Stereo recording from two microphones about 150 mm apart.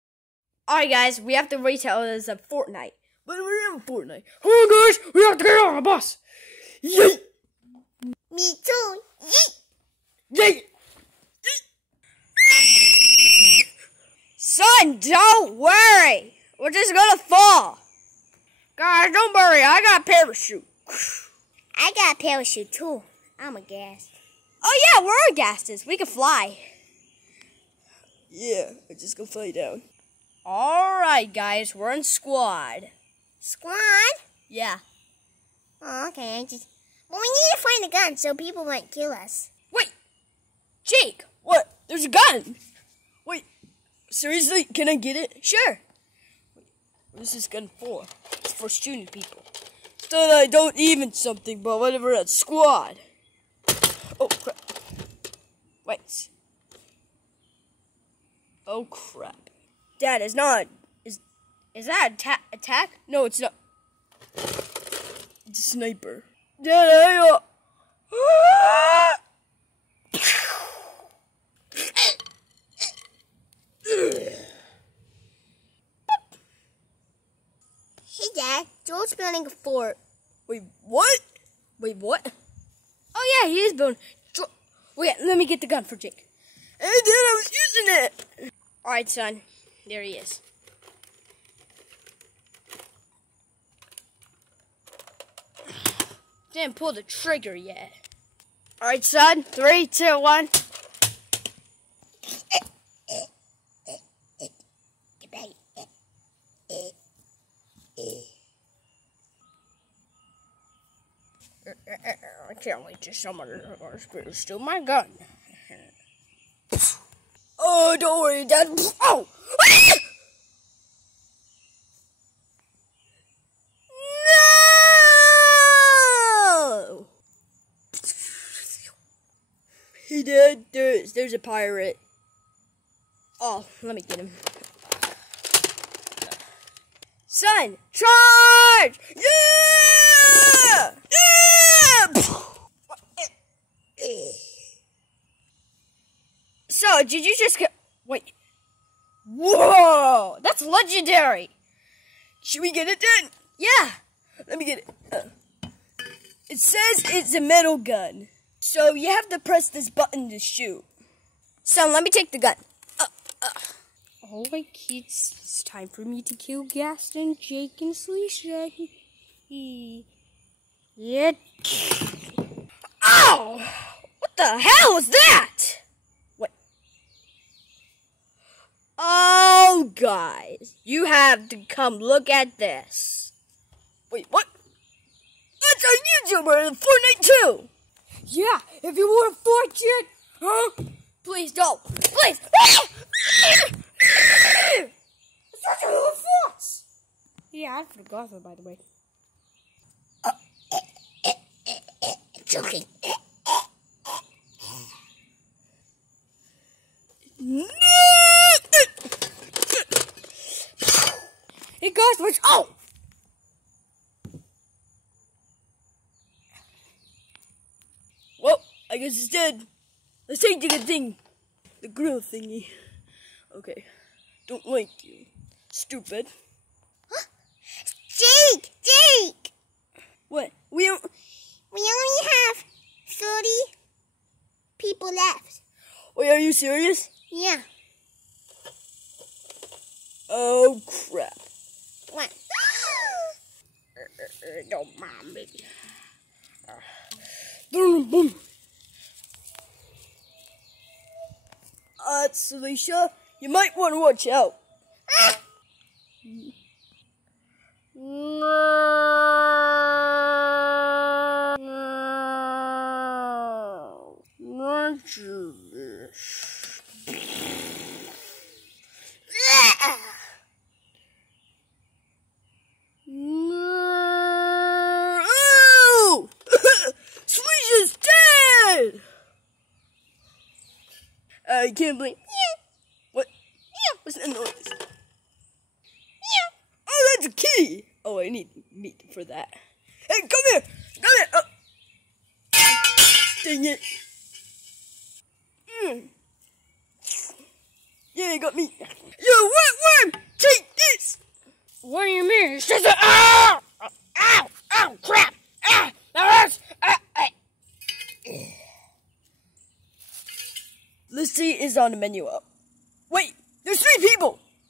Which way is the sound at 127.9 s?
15° left (ahead or behind).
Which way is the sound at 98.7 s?
10° left (ahead or behind).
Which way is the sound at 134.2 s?
10° left (ahead or behind).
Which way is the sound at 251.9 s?
15° left (ahead or behind).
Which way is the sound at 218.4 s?
10° left (ahead or behind).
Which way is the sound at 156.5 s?
10° left (ahead or behind).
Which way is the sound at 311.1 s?
15° left (ahead or behind).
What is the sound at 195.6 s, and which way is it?
Speech, 50° left (ahead or behind).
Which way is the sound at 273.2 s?
25° left (ahead or behind).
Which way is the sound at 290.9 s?
20° left (ahead or behind).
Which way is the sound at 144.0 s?
10° left (ahead or behind).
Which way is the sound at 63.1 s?
Centre (ahead or behind).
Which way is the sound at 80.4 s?
15° left (ahead or behind).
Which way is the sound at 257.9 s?
10° left (ahead or behind).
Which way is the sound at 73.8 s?
10° left (ahead or behind).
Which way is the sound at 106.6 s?
10° left (ahead or behind).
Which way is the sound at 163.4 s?
15° left (ahead or behind).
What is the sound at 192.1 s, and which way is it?
Speech, 15° right (ahead or behind).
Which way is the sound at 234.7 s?
15° left (ahead or behind).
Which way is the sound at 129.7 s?
5° left (ahead or behind).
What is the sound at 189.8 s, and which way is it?
Speech, 20° left (ahead or behind).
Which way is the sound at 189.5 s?
10° left (ahead or behind).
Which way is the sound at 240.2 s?
15° left (ahead or behind).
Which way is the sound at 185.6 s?
10° left (ahead or behind).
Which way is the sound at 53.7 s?
5° left (ahead or behind).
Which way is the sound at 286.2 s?
5° left (ahead or behind).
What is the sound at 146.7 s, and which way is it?
Speech, 10° left (ahead or behind).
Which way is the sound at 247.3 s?
10° left (ahead or behind).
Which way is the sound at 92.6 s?
10° left (ahead or behind).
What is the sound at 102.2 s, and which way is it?
Pig, 10° left (ahead or behind).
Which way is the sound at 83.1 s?
Centre (ahead or behind).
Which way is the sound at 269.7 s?
15° left (ahead or behind).